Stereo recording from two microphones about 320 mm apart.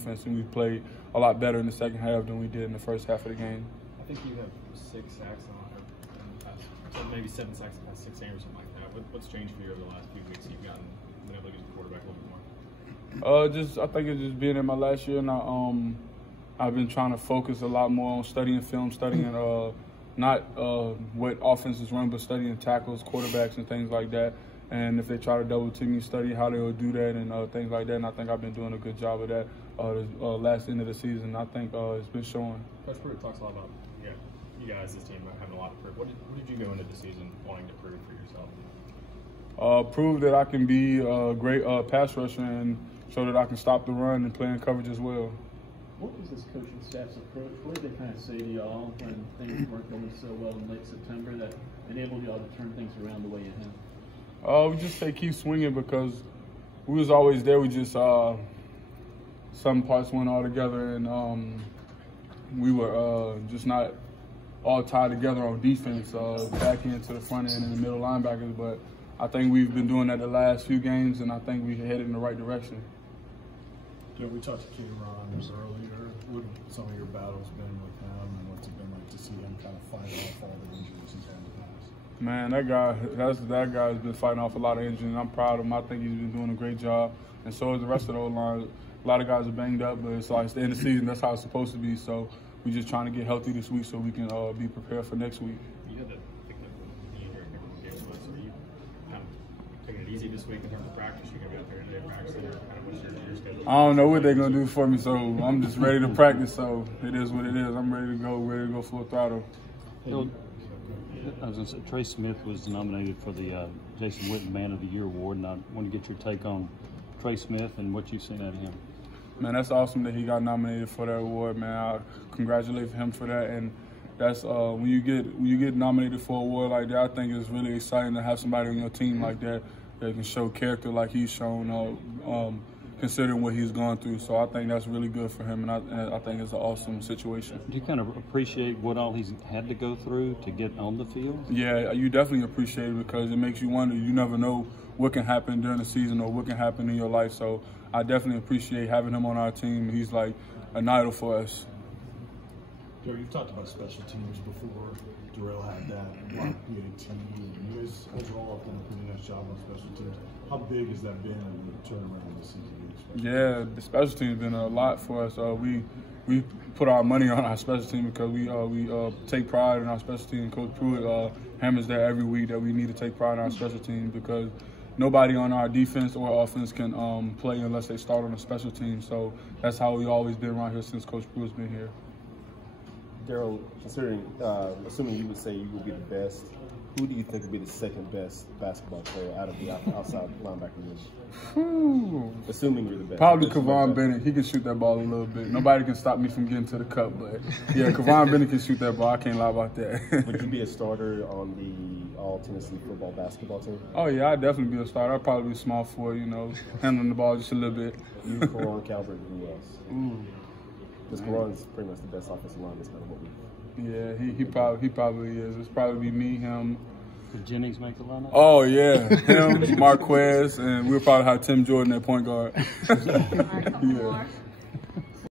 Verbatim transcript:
And we played a lot better in the second half than we did in the first half of the game. I think you have six sacks on in the past, so maybe seven sacks in the past six games or something like that. What, what's changed for you over the last few weeks? You've gotten been able to get the quarterback a little bit more. Uh, just I think it's just being in my last year, and I, um, I've been trying to focus a lot more on studying film, studying uh, not uh, what offenses run, but studying tackles, quarterbacks, and things like that. And if they try to double team me, study how they will do that and uh, things like that. And I think I've been doing a good job of that uh, the uh, last end of the season. I think uh, it's been showing. Coach Pruitt talks a lot about yeah, you guys, this team, having a lot to prove. What did, what did you go into the season wanting to prove for yourself? Uh, prove that I can be a great uh, pass rusher and show that I can stop the run and play in coverage as well. What was this coaching staff's approach? What did they kind of say to y'all when things weren't going so well in late September that enabled y'all to turn things around the way you have? Uh, we just say keep swinging because we was always there. We just uh, some parts went all together, and um, we were uh, just not all tied together on defense, uh, back end to the front end and the middle linebackers. But I think we've been doing that the last few games, and I think we're headed in the right direction. Yeah, we talked to Kenny Rogers earlier. What have some of your battles been with him, and what's it been like to see him kind of fight off all the injuries he's had in the past? Man, that guy, that's, that guy's been fighting off a lot of injuries, and I'm proud of him. I think he's been doing a great job, and so is the rest of the O-line. A lot of guys are banged up, but it's like it's the end of the season. That's how it's supposed to be. So we're just trying to get healthy this week so we can uh, be prepared for next week. You had to pick up the knee here in the game, so are you kind of taking it easy this week in terms of practice? You're going to be out there today practicing, or kind of what's your, your schedule? I don't know what they're going to do for me, so I'm just ready to practice. So it is what it is. I'm ready to go, ready to go full throttle. Hey, I was going to say, Trey Smith was nominated for the uh, Jason Witten Man of the Year award, and I want to get your take on Trey Smith and what you've seen out of him. Man, that's awesome that he got nominated for that award, man. I congratulate him for that, and that's uh, when you get when you get nominated for an award like that, I think it's really exciting to have somebody on your team like that that can show character like he's shown, uh, um, considering what he's gone through. So I think that's really good for him, and I, and I think it's an awesome situation. Do you kind of appreciate what all he's had to go through to get on the field? Yeah, you definitely appreciate it because it makes you wonder. You never know what can happen during the season or what can happen in your life. So I definitely appreciate having him on our team. He's like an idol for us. Joe, you've talked about special teams before. Darrell had that block P A T, and you guys overall have done a pretty nice job on special teams. How big has that been in the turnaround this season? Yeah, the special team has been a lot for us. Uh, we we put our money on our special team because we uh, we uh, take pride in our special team. Coach Pruitt uh, hammers that every week that we need to take pride in our special team because nobody on our defense or offense can um, play unless they start on a special team. So that's how we've always been around here since Coach Pruitt's been here. Darrell, considering, uh, assuming you would say you would be the best, who do you think would be the second best basketball player out of the outside linebacker position? Assuming you're the best. Probably Kevon Bennett. He can shoot that ball a little bit. Nobody can stop me from getting to the cup, but yeah, Kevon Bennett can shoot that ball. I can't lie about that. Would you be a starter on the All-Tennessee football basketball team? Oh yeah, I'd definitely be a starter. I'd probably be small forward, you know, handling the ball just a little bit. You, Karan Calvert, who else? Ooh. Because Karan's pretty much the best offensive line. That's kind of what we. Yeah, he he probably he probably is. It's probably be me, him. Did Jennings make the lineup? Oh yeah, him, Marquez, and we'll probably have Tim Jordan at point guard. Yeah.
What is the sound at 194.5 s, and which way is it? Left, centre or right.
A man's voice, centre.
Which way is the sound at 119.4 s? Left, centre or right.
Centre.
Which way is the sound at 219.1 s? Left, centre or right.
Left.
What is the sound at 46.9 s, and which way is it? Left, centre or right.
Speech, centre.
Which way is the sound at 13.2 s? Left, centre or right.
Centre.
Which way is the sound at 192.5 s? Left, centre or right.
Centre.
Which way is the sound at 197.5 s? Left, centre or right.
Centre.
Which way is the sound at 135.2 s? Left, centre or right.
Centre.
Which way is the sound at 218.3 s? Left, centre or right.
Centre.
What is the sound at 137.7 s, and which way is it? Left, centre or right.
A man's voice, centre.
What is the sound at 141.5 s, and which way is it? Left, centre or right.
A man's voice, centre.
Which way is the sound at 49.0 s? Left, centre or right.
Left.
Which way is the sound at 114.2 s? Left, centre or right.
Left.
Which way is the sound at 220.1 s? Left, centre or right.
Centre.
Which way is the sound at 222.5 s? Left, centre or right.
Left.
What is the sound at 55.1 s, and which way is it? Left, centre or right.
Speech, centre.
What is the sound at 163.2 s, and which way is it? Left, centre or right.
A man's voice, centre.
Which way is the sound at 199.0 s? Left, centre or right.
Centre.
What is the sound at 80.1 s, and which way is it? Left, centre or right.
Speech, left.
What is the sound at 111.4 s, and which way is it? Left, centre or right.
A man's voice, centre.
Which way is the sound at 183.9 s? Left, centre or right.
Centre.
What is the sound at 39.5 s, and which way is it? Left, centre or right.
A man's voice, centre.